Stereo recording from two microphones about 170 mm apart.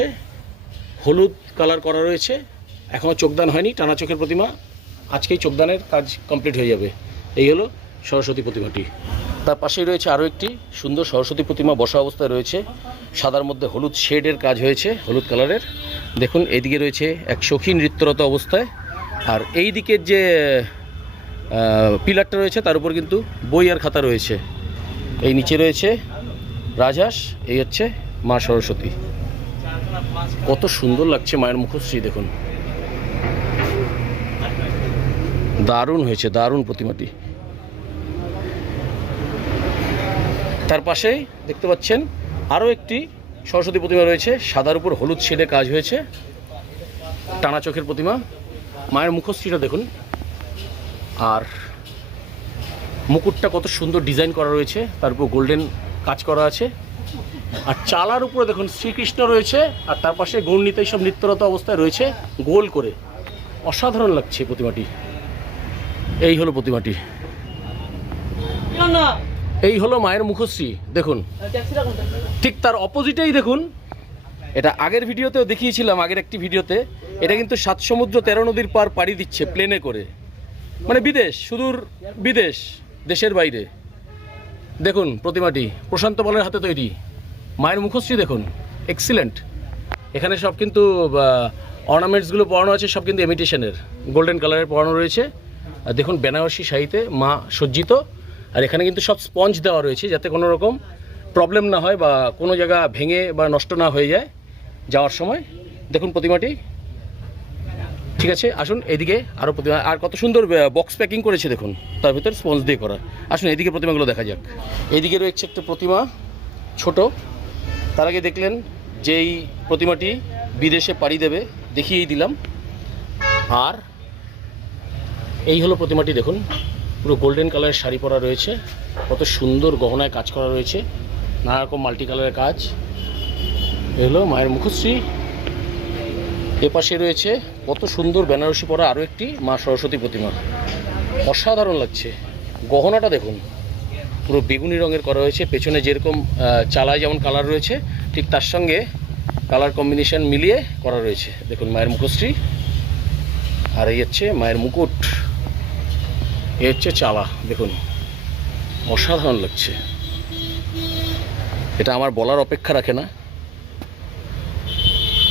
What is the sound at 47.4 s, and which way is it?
Speech, 5° left (ahead or behind).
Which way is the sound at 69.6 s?
10° left (ahead or behind).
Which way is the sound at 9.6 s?
5° left (ahead or behind).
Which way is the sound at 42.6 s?
Centre (ahead or behind).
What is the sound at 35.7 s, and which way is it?
Speech, 10° right (ahead or behind).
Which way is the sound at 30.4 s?
5° left (ahead or behind).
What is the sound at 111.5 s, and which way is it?
Speech, 15° left (ahead or behind).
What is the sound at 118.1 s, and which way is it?
Speech, 15° left (ahead or behind).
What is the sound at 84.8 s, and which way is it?
A man's voice, 10° left (ahead or behind).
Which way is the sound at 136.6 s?
20° left (ahead or behind).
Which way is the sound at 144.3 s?
10° left (ahead or behind).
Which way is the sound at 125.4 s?
25° left (ahead or behind).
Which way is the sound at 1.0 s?
55° left (ahead or behind).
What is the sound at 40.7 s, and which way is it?
Speech, centre (ahead or behind).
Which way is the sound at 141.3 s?
10° left (ahead or behind).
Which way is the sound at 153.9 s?
5° left (ahead or behind).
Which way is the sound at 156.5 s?
Centre (ahead or behind).